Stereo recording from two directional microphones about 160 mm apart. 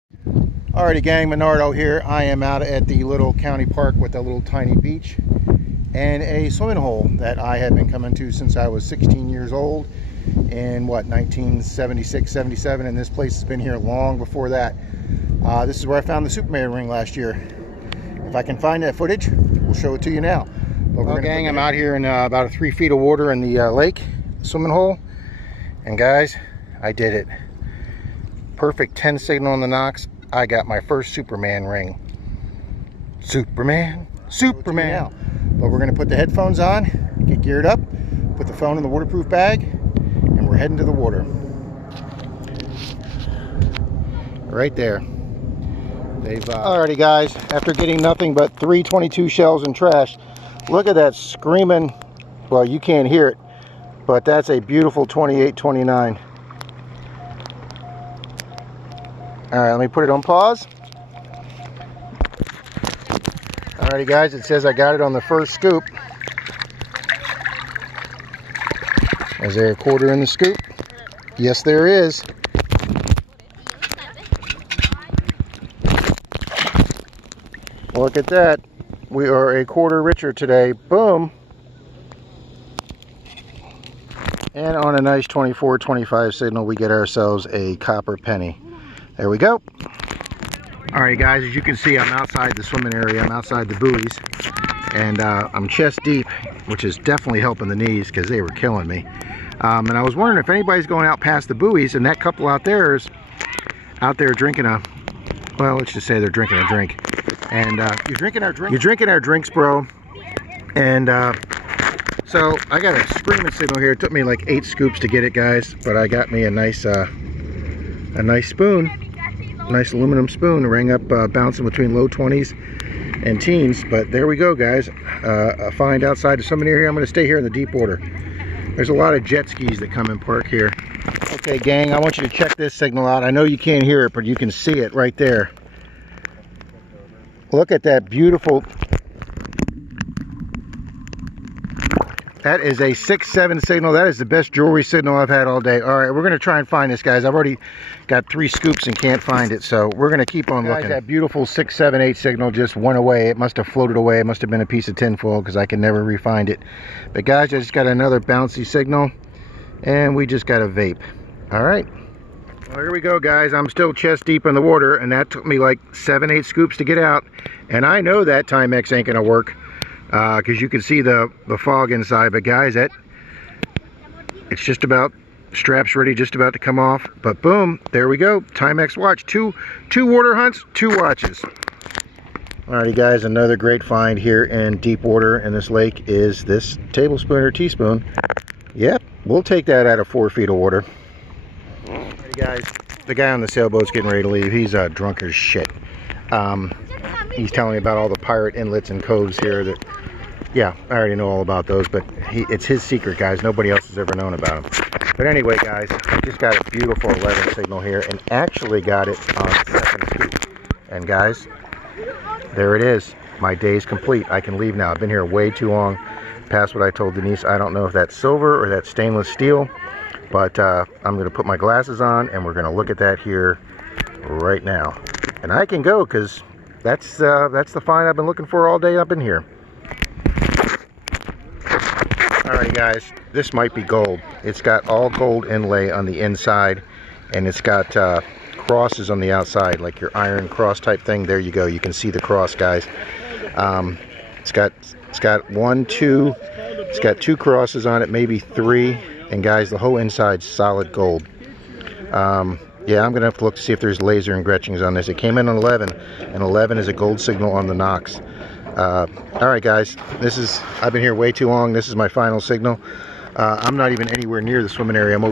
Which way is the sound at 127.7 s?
35° right (ahead or behind).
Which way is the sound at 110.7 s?
25° right (ahead or behind).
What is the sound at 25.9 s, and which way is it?
Speech, 20° left (ahead or behind).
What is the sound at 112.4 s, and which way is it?
Speech, 40° right (ahead or behind).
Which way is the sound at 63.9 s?
15° right (ahead or behind).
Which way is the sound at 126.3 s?
25° right (ahead or behind).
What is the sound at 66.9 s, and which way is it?
Splash, 5° right (ahead or behind).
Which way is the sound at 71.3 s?
20° right (ahead or behind).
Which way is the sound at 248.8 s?
40° right (ahead or behind).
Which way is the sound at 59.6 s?
10° left (ahead or behind).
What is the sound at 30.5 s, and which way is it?
Speech, 25° left (ahead or behind).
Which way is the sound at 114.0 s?
60° right (ahead or behind).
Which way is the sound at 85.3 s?
10° right (ahead or behind).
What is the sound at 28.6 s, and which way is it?
Speech, 10° left (ahead or behind).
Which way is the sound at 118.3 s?
50° right (ahead or behind).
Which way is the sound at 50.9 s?
40° right (ahead or behind).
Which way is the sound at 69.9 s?
10° right (ahead or behind).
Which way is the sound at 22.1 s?
10° right (ahead or behind).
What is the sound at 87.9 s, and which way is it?
Speech, 20° right (ahead or behind).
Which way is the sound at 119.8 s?
20° right (ahead or behind).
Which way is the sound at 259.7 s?
10° left (ahead or behind).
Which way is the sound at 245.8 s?
45° right (ahead or behind).